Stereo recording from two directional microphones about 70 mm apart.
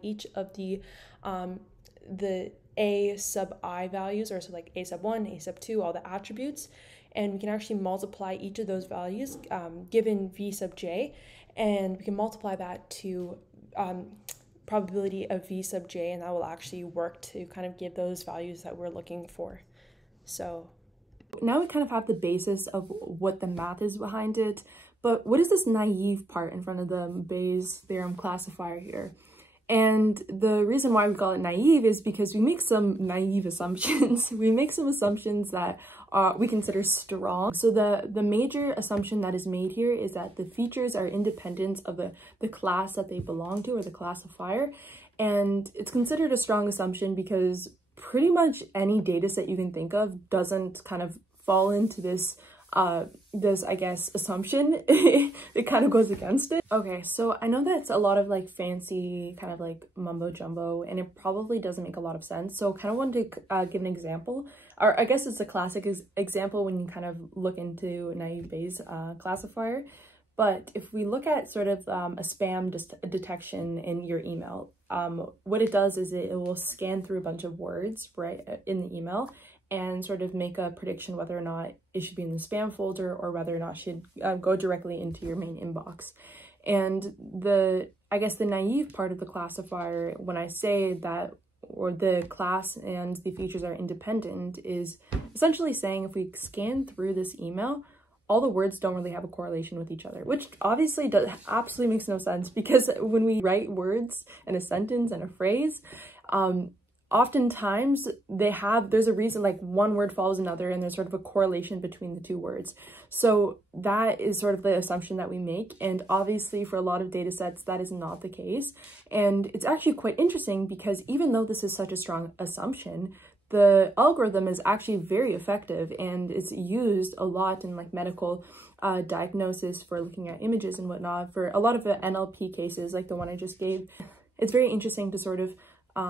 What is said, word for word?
each of the um, the A sub I values, or so like A sub one, A sub two, all the attributes, and we can actually multiply each of those values um, given V sub j, and we can multiply that to um, probability of V sub j, and that will actually work to kind of give those values that we're looking for. So now we kind of have the basis of what the math is behind it, but what is this naive part in front of the Bayes theorem classifier here? And the reason why we call it naive is because we make some naive assumptions. We make some assumptions that uh, we consider strong. So the, the major assumption that is made here is that the features are independent of the, the class that they belong to, or the classifier. And it's considered a strong assumption because pretty much any data set you can think of doesn't kind of fall into this uh this I guess assumption. It kind of goes against it. Okay, so I know that's a lot of like fancy kind of like mumbo jumbo, and it probably doesn't make a lot of sense, so kind of wanted to uh, give an example, or I guess it's a classic ex example when you kind of look into naive Bayes uh, classifier. But if we look at sort of um, a spam detection in your email, um what it does is it, it will scan through a bunch of words right in the email and sort of make a prediction whether or not it should be in the spam folder or whether or not it should uh, go directly into your main inbox. And the, I guess the naive part of the classifier, when I say that, or the class and the features are independent, is essentially saying if we scan through this email, all the words don't really have a correlation with each other, which obviously does absolutely makes no sense, because when we write words in a sentence and a phrase, um, oftentimes they have, there's a reason, like one word follows another and there's sort of a correlation between the two words. So that is sort of the assumption that we make. And obviously for a lot of data sets, that is not the case. And it's actually quite interesting because even though this is such a strong assumption, the algorithm is actually very effective and it's used a lot in like medical uh, diagnosis for looking at images and whatnot for a lot of the N L P cases, like the one I just gave. It's very interesting to sort of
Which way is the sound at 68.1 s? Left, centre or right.
Right.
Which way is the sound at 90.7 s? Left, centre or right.
Right.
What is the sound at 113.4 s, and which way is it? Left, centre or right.
A woman's voice, right.